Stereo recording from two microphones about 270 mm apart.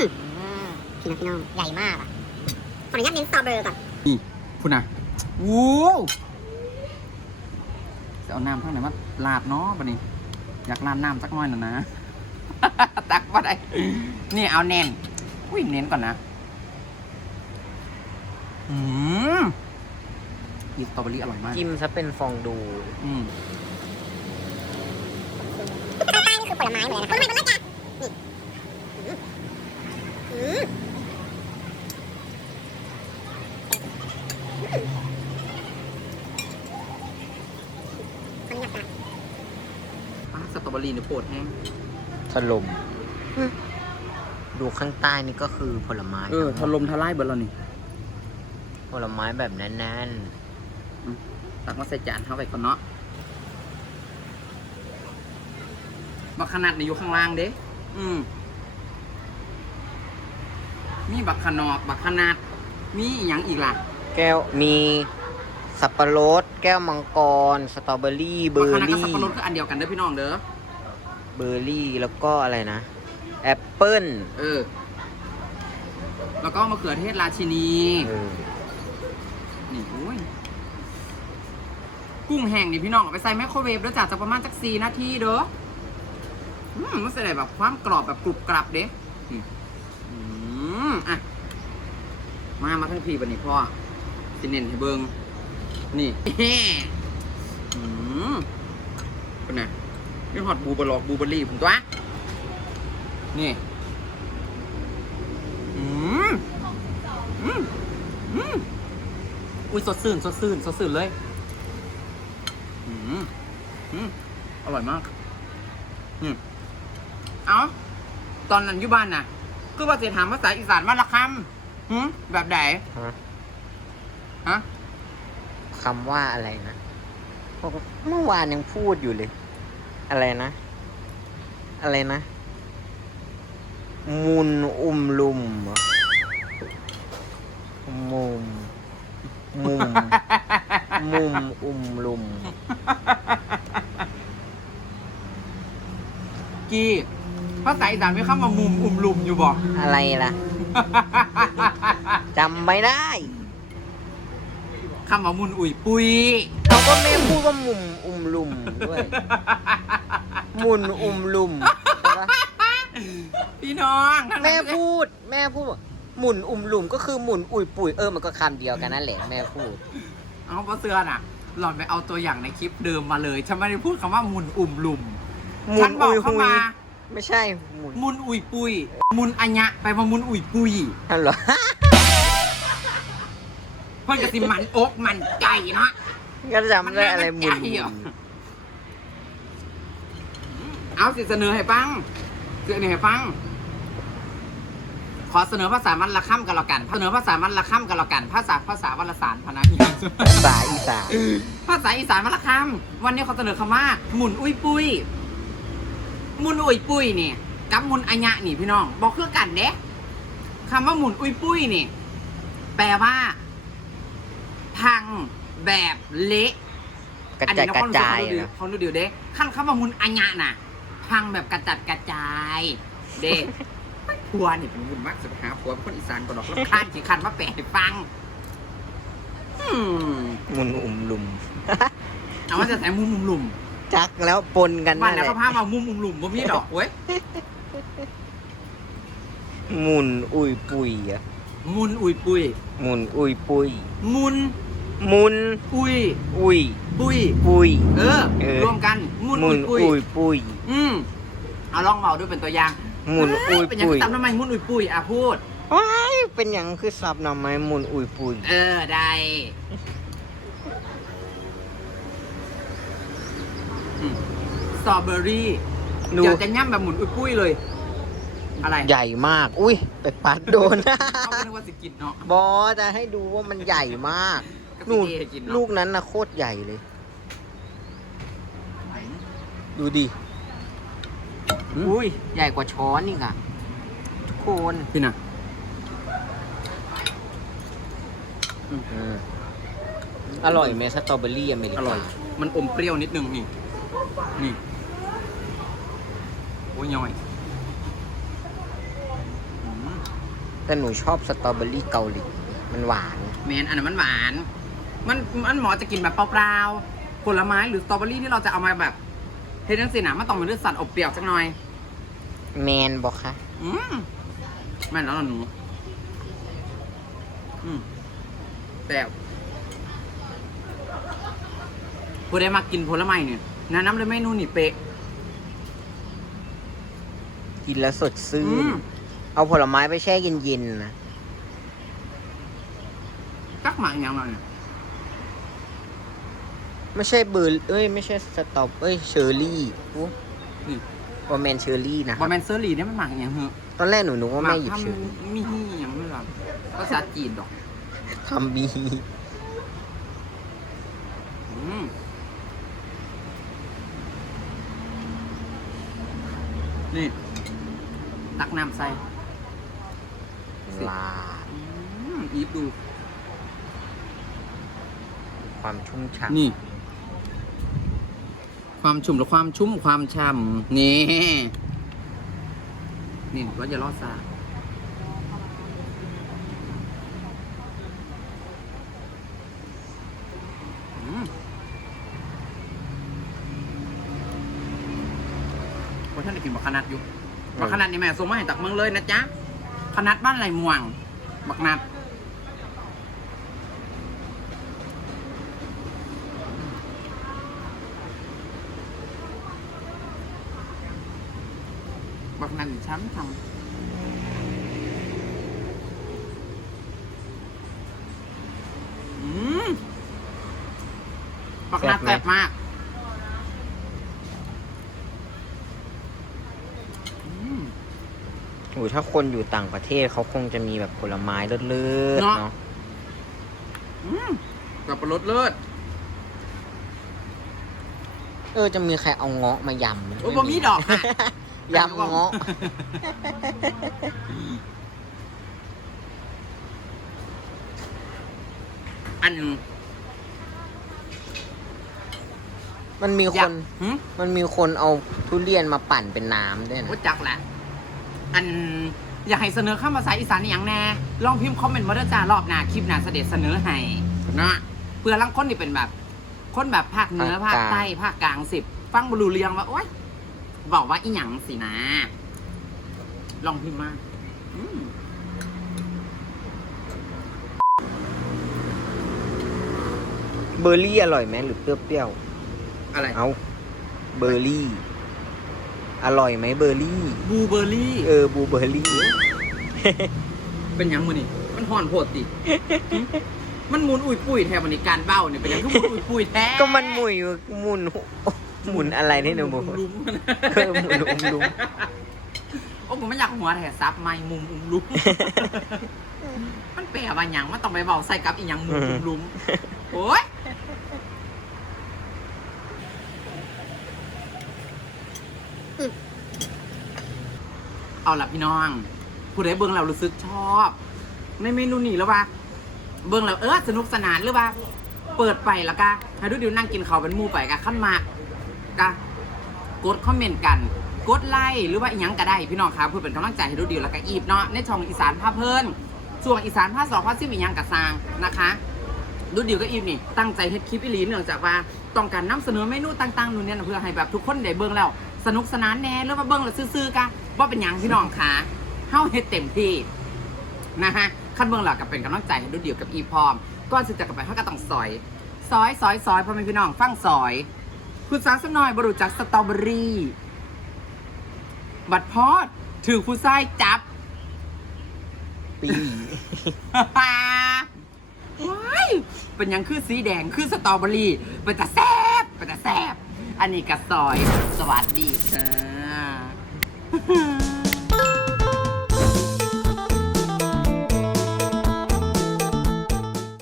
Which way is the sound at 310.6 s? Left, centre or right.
Centre.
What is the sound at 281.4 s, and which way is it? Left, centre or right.
Speech, centre.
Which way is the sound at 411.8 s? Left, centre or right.
Centre.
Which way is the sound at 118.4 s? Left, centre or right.
Centre.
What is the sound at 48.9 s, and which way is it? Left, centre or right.
Speech, centre.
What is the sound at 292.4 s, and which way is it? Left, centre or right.
A woman's voice, centre.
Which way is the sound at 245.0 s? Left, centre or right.
Centre.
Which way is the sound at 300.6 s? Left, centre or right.
Centre.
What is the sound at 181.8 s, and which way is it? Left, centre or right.
Music, centre.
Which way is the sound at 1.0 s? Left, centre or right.
Centre.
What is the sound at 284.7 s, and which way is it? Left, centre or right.
Speech, centre.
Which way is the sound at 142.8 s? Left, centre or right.
Centre.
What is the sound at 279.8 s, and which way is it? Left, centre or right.
Speech, centre.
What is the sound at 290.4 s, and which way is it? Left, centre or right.
Speech, centre.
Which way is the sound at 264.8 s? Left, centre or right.
Centre.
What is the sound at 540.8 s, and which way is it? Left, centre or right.
A woman's voice, centre.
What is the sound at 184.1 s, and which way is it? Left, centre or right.
Speech, centre.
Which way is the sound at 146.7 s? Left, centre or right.
Centre.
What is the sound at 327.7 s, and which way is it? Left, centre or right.
Speech, centre.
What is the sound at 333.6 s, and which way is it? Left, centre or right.
A man's voice, centre.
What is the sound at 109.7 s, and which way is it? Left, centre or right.
Speech, centre.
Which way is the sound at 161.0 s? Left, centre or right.
Centre.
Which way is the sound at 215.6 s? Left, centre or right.
Centre.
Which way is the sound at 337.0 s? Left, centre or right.
Centre.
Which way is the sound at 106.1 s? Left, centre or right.
Centre.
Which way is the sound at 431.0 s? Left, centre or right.
Centre.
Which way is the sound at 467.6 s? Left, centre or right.
Centre.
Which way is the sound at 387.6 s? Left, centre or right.
Centre.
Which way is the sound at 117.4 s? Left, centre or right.
Centre.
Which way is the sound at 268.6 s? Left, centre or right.
Centre.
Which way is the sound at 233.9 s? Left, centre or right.
Centre.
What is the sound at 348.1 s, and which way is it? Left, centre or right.
Speech, centre.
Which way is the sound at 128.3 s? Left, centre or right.
Centre.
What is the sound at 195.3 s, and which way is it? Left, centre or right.
A woman's voice, centre.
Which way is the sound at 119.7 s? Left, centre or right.
Centre.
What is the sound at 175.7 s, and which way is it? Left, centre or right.
Speech, centre.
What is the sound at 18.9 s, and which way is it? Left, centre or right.
Speech, centre.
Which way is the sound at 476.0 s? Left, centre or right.
Centre.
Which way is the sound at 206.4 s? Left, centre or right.
Centre.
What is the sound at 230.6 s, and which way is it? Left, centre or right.
A man's voice, centre.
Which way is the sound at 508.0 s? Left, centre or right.
Centre.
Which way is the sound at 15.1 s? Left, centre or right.
Centre.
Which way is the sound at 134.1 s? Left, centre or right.
Centre.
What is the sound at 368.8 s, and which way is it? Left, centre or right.
Speech, right.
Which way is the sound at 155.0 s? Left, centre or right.
Centre.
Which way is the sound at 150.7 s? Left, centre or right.
Centre.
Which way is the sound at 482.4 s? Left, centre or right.
Centre.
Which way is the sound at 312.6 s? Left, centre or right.
Centre.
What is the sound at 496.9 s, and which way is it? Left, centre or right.
A woman's voice, centre.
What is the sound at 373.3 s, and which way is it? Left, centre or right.
Speech, centre.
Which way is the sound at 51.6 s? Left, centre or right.
Centre.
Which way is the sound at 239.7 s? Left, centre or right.
Centre.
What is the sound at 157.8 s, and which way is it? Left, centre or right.
Speech, centre.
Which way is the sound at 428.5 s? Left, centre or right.
Centre.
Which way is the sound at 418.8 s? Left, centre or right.
Centre.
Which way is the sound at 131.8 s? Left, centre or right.
Centre.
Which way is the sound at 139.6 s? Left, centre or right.
Centre.